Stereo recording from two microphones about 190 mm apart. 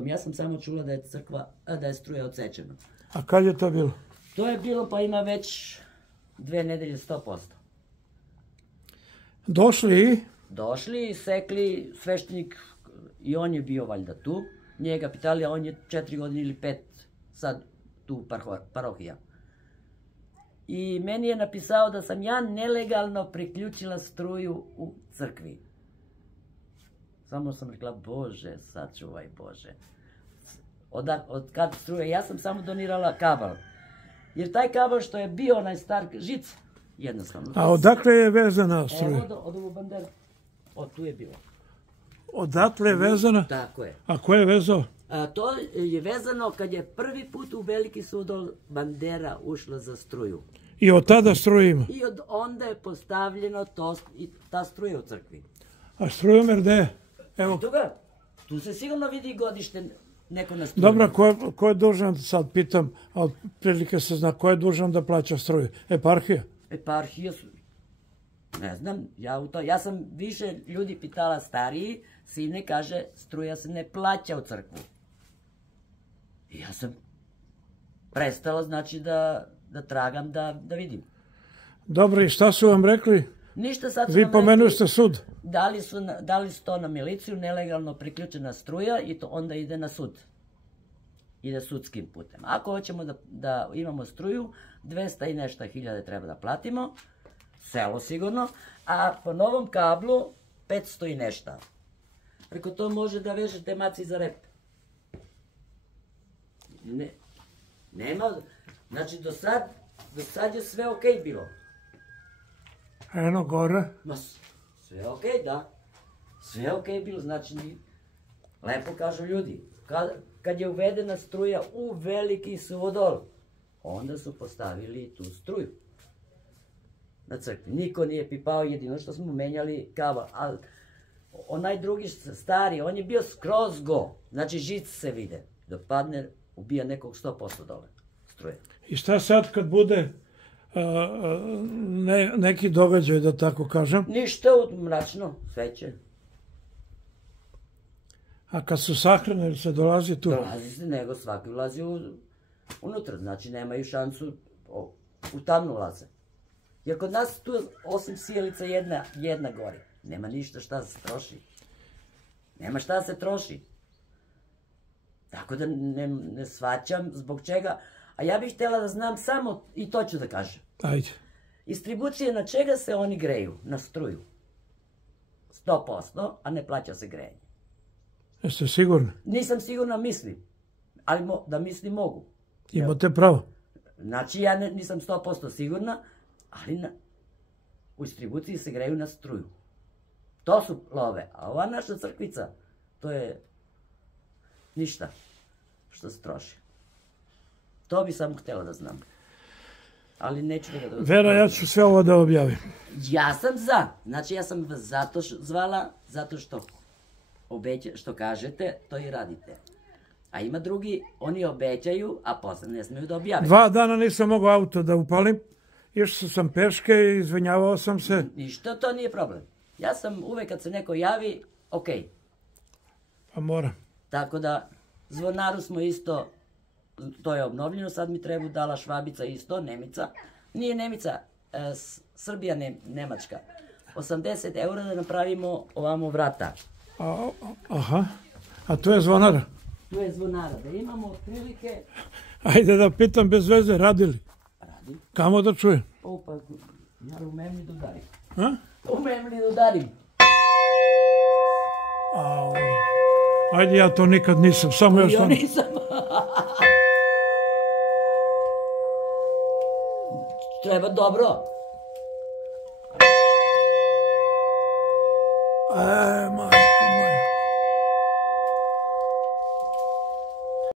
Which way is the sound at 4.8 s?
10° right (ahead or behind).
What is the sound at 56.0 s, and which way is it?
Speech, 35° right (ahead or behind).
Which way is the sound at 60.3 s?
55° left (ahead or behind).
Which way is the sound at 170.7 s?
30° right (ahead or behind).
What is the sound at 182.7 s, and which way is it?
Speech, 25° right (ahead or behind).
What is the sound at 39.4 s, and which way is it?
A man's voice, 20° right (ahead or behind).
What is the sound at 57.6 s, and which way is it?
Speech, 40° left (ahead or behind).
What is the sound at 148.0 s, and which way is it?
A man's voice, 25° right (ahead or behind).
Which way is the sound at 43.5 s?
60° right (ahead or behind).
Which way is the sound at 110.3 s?
60° right (ahead or behind).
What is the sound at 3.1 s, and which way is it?
A man's voice, 15° right (ahead or behind).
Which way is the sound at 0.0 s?
60° right (ahead or behind).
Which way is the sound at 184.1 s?
15° left (ahead or behind).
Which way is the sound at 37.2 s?
20° right (ahead or behind).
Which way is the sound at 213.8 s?
5° right (ahead or behind).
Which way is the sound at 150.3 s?
10° left (ahead or behind).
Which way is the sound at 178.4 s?
25° right (ahead or behind).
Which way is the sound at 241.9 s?
35° right (ahead or behind).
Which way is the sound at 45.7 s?
15° right (ahead or behind).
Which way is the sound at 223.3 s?
Centre (ahead or behind).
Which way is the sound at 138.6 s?
25° right (ahead or behind).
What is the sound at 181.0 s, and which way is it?
Speech, 10° left (ahead or behind).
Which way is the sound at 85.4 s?
5° left (ahead or behind).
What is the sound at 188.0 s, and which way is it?
Speech, 10° left (ahead or behind).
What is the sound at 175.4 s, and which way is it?
Speech, 10° left (ahead or behind).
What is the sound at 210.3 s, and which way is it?
Speech, centre (ahead or behind).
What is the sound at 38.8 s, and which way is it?
A man's voice, 35° right (ahead or behind).